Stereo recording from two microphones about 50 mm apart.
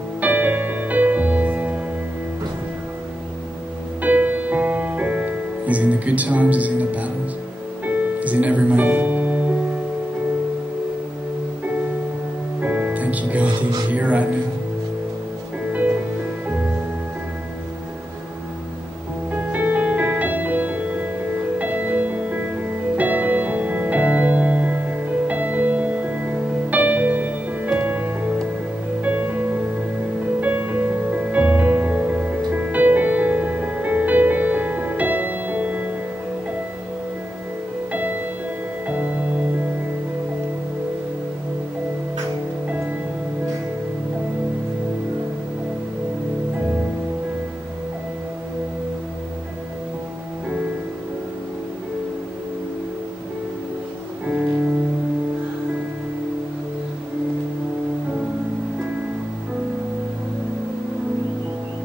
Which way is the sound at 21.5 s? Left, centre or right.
Right.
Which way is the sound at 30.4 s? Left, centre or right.
Right.